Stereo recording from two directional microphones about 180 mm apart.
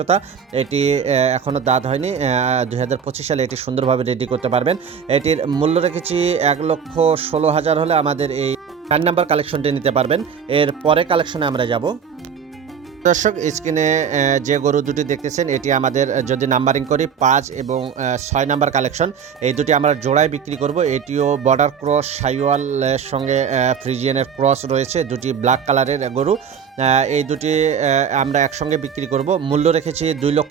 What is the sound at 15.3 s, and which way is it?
Speech, 40° right (ahead or behind).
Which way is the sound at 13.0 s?
45° right (ahead or behind).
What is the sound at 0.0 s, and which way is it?
Speech, 35° right (ahead or behind).